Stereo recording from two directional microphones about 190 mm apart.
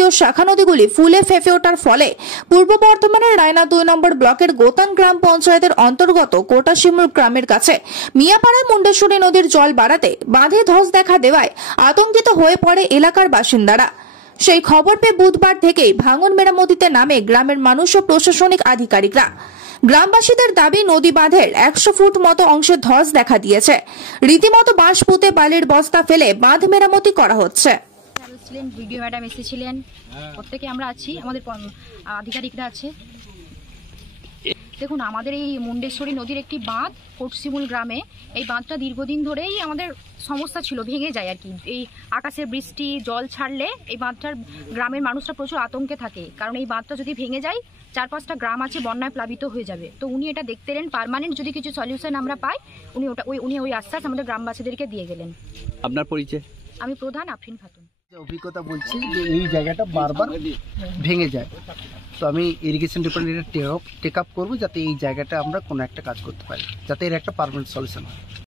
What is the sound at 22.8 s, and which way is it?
A woman's voice, 50° right (ahead or behind).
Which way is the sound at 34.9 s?
5° right (ahead or behind).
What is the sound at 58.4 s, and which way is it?
A woman's voice, 15° right (ahead or behind).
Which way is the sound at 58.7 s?
10° left (ahead or behind).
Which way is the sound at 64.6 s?
20° right (ahead or behind).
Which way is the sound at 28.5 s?
15° right (ahead or behind).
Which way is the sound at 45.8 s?
10° right (ahead or behind).